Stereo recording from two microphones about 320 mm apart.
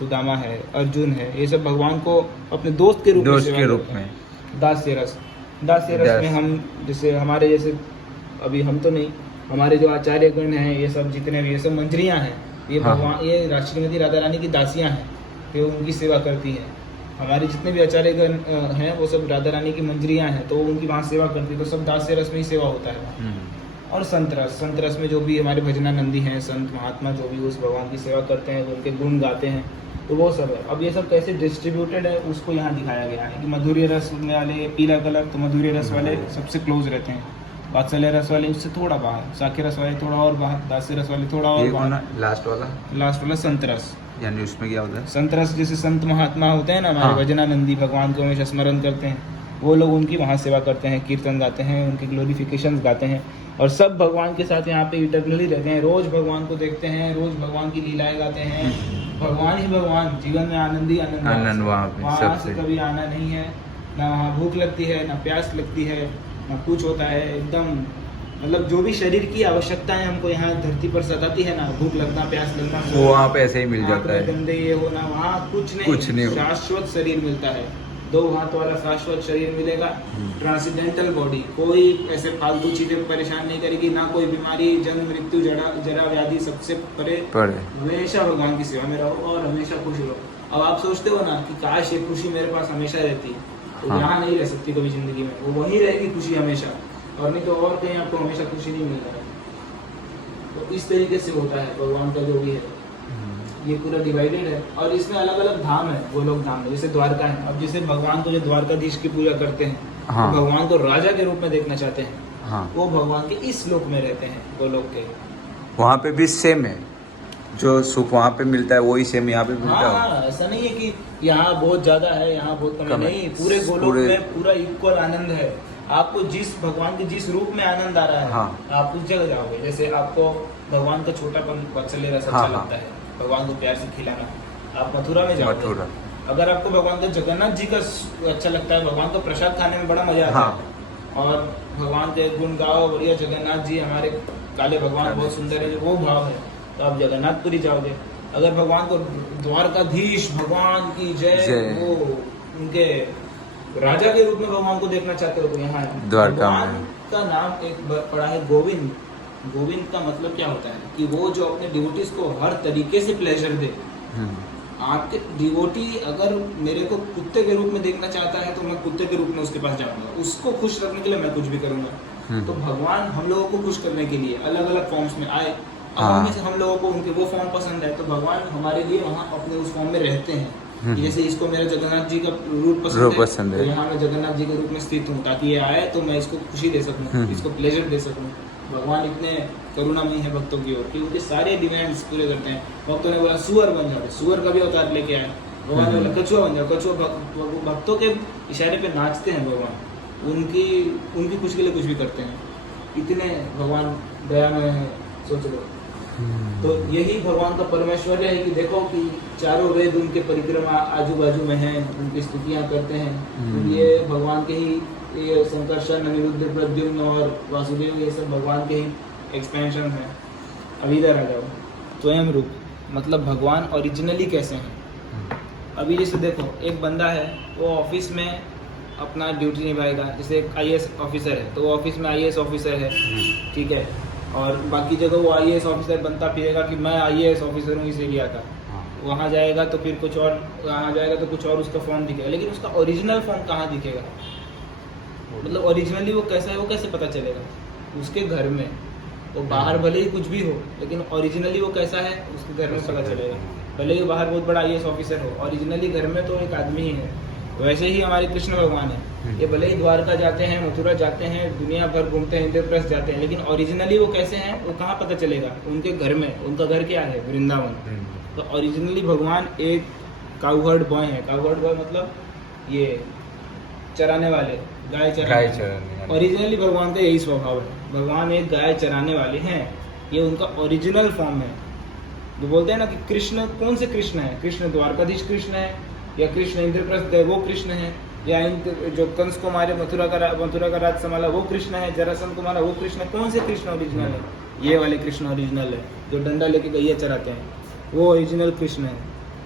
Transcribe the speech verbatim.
सुदामा है, अर्जुन है, ये सब भगवान को अपने दोस्त के रूप में दोस्त के रूप में दास्य रस दास्य रस में हम जैसे हमारे जैसे अभी हम तो नहीं, हमारे जो आचार्यगण हैं ये सब जितने भी ये सब मंजरियाँ हैं, ये भगवान हाँ। ये राष्ट्रमती राधा रानी की दासियाँ हैं, ये उनकी सेवा करती हैं। हमारे जितने भी आचार्यगण हैं वो सब राधा रानी की मंजरियाँ हैं, तो उनकी वहाँ सेवा करती है, तो सब दास्य रस में ही सेवा होता है। और संत रस संत रस में जो भी हमारे भजनानंदी हैं, संत महात्मा जो भी उस भगवान की सेवा करते हैं, उनके गुण गाते हैं, तो वो सब है। अब ये सब कैसे डिस्ट्रीब्यूटेड है उसको यहाँ दिखाया गया है कि मधुर्य रस वाले पीला कलर, तो मधुर्य रस वाले सबसे क्लोज रहते हैं, वात्सल्य रस वाले उससे थोड़ा बाहर, साक्य रस वाले थोड़ा और बाहर, दास्य रस वाले थोड़ा और बाहर। लास्ट वाला लास्ट वाला संत रस, यानी उसमें क्या होता है? संत रस जैसे संत महात्मा होते हैं ना हमारे, हाँ। भजनानंदी भगवान को हमेशा स्मरण करते हैं, वो लोग उनकी वहाँ सेवा करते हैं, कीर्तन गाते हैं, उनकी ग्लोरिफिकेशंस गाते हैं, और सब भगवान के साथ यहाँ पे इटरनली रहते हैं, रोज भगवान को देखते हैं, रोज भगवान की लीलाएं गाते हैं, भगवान ही भगवान, जीवन में आनंद ही आनंद, आनंद वहाँ से कभी आना नहीं है, ना वहाँ भूख लगती है, ना प्यास लगती है, ना कुछ होता है, एकदम मतलब जो भी शरीर की आवश्यकताएं हमको यहाँ धरती पर सताती है ना, भूख लगना, प्यास लगना, वो वहाँ पे ऐसे ही मिल जाता है, गंदे ये होना, वहाँ कुछ नहीं, कुछ नहीं, शाश्वत शरीर मिलता है, दो हाथ वाला शाश्वत शरीर मिलेगा, ट्रांसेंडेंटल बॉडी, कोई ऐसे फालतू चीजें परेशान नहीं करेगी, ना कोई बीमारी, जन्म मृत्यु, जरा जरा व्याधि सबसे परे, हमेशा भगवान की सेवा में रहो और हमेशा खुश रहो। अब आप सोचते हो ना कि काश ये खुशी मेरे पास हमेशा रहती, तो हाँ। यहाँ नहीं रह सकती कभी जिंदगी में, वो वहीं रहेगी खुशी हमेशा, और नहीं तो और कहीं आपको हमेशा खुशी नहीं मिल रहा है। तो इस तरीके से होता है भगवान का जो भी है, ये पूरा डिवाइडेड है, और इसमें अलग अलग धाम है, वो लोग धाम है, जैसे द्वारका है। अब जैसे भगवान को जो द्वारकाधीश की पूजा करते हैं, हाँ। तो भगवान को राजा के रूप में देखना चाहते हैं, हाँ। वो भगवान के इस लोक में रहते हैं, वो लोग के वहाँ पे भी सेम है, जो सुख वहाँ पे मिलता है वही सेम यहाँ पे मिलता है। हाँ, ऐसा नहीं है कि यहाँ बहुत ज्यादा है, यहाँ बहुत कम है, नहीं, पूरे गोलोक में पूरा इक्वल आनंद है। आपको जिस भगवान के जिस रूप में आनंद आ रहा है, हाँ। आप उस जगह जाओगे। जैसे आपको भगवान का छोटापन वात्सल्य रस अच्छा लगता है, भगवान को प्यार से खिलाना, आप मथुरा में जाओगे। अगर आपको भगवान का जगन्नाथ जी का अच्छा लगता है, भगवान का प्रसाद खाने में बड़ा मजा आता हाँ। है, और भगवान के गुण गाओ, बढ़िया जगन्नाथ जी हमारे काले भगवान बहुत सुंदर है, वो भाव है, तो आप जगन्नाथपुरी जाओगे। अगर भगवान को द्वारकाधीश भगवान की जय, वो उनके राजा के रूप में भगवान को देखना चाहते हो, तो यहाँ भगवान का नाम एक पड़ा है गोविंद। गोविंद का मतलब क्या होता है कि वो जो अपने डिवोटीज को हर तरीके से प्लेजर दे। आपके डिवोटी अगर मेरे को कुत्ते के रूप में देखना चाहता है, तो मैं कुत्ते के रूप में उसके पास जाऊंगा, उसको खुश रखने के लिए मैं कुछ भी करूंगा। तो भगवान हम लोगों को खुश करने के लिए अलग अलग फॉर्म्स में आए, हम में से हम लोगों को उनके वो फॉर्म पसंद है, तो भगवान हमारे लिए वहाँ अपने उस फॉर्म में रहते हैं। जैसे इसको मेरा जगन्नाथ जी का रूप पसंद, पसंद है, है। तो यहाँ मैं जगन्नाथ जी के रूप में स्थित हूँ, ताकि ये आए तो मैं इसको खुशी दे सकूँ, इसको प्लेजर दे सकूँ। भगवान इतने करुणामयी है भक्तों की ओर कि उनके सारे डिमांड्स पूरे करते हैं। भक्तों ने बोला सुअर बन जाओ, सुअर का भी अवतार लेके आए। भगवान ने बोला कछुआ बन जाओ, कछुआ, भक्तों के इशारे पे नाचते हैं भगवान, उनकी उनकी खुशी के लिए कुछ भी करते हैं, इतने भगवान दयामय है, सोच लो। तो यही भगवान का परमेश्वर्य है कि देखो कि चारों वेद उनके परिक्रमा आजू बाजू में हैं, उनकी स्तुतियाँ करते हैं। ये भगवान के ही, ये संकर्षण, अनिरुद्ध, प्रद्युम्न और वासुदेव, ये सब भगवान के ही एक्सपेंशन है। अब इधर आ जाओ, स्वयं रूप मतलब भगवान ओरिजिनली कैसे हैं। अभी जैसे देखो, एक बंदा है, वो ऑफिस में अपना ड्यूटी निभाएगा। जैसे एक आई ए एस ऑफिसर है, तो वो ऑफिस में आई ए एस ऑफिसर है, ठीक है, और बाकी जगह वो आई ए एस ऑफिसर बनता फिरेगा कि मैं आई ए एस ऑफिसर हूँ इसीलिए आता। वहाँ जाएगा तो फिर कुछ और, वहाँ जाएगा तो कुछ और उसका फॉर्म दिखेगा, लेकिन उसका ओरिजिनल फॉर्म कहाँ दिखेगा, मतलब ओरिजिनली वो कैसा है वो कैसे पता चलेगा। उसके घर में, वो बाहर भले ही कुछ भी हो, लेकिन ओरिजिनली वो कैसा है उसके घर में पता चलेगा। भले ही बाहर बहुत बड़ा आई ए एस ऑफिसर हो, ओरिजिनली घर में तो एक आदमी ही है। वैसे ही हमारे कृष्ण भगवान है, ये भले ही द्वारका जाते हैं, मथुरा जाते हैं, दुनिया भर घूमते हैं, इंद्रप्रस्थ जाते हैं, लेकिन ओरिजिनली वो कैसे हैं वो कहाँ पता चलेगा, उनके घर में। उनका घर क्या है, वृंदावन। तो ओरिजिनली भगवान एक काउहर्ड बॉय है। काउहर्ड बॉय मतलब ये चराने वाले, गाय चराने। ओरिजिनली भगवान का यही स्वभाव है, भगवान एक गाय चराने वाले हैं, ये उनका ओरिजिनल फॉर्म है। जो बोलते हैं ना कि कृष्ण, कौन से कृष्ण है, कृष्ण द्वारकाधीश कृष्ण है, या कृष्ण इंद्रप्रस्थ है वो कृष्ण है, या जो कंस को मारे मथुरा का मथुरा का राज संभाला वो कृष्ण है, जरासंध को मारा वो कृष्ण। कौन से कृष्ण ओरिजिनल है, ये वाले कृष्ण ओरिजिनल है, जो डंडा लेके गैया चराते हैं, वो ओरिजिनल कृष्ण है।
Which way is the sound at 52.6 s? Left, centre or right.
Left.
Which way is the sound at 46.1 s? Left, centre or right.
Left.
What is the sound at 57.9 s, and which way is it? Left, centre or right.
A man's voice, left.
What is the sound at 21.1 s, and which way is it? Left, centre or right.
A man's voice, left.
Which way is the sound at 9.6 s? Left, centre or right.
Left.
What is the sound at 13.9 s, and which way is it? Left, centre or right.
A man's voice, left.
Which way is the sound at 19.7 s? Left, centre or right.
Centre.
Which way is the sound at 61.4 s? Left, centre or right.
Centre.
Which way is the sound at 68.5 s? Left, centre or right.
Left.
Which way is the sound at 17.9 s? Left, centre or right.
Left.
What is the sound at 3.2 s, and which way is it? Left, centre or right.
A man's voice, centre.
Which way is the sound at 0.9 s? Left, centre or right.
Left.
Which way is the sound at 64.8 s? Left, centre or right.
Left.